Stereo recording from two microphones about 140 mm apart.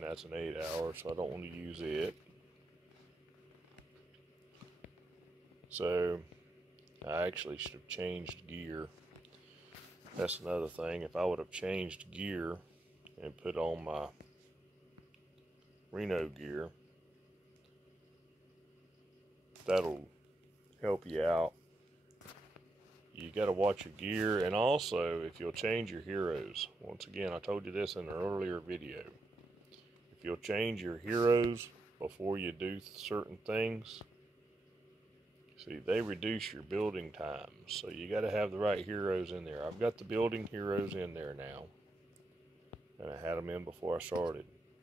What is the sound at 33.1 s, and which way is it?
Speech, 20° right (ahead or behind).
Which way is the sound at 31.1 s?
30° right (ahead or behind).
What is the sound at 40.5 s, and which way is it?
Speech, 25° right (ahead or behind).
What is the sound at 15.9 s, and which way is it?
Speech, centre (ahead or behind).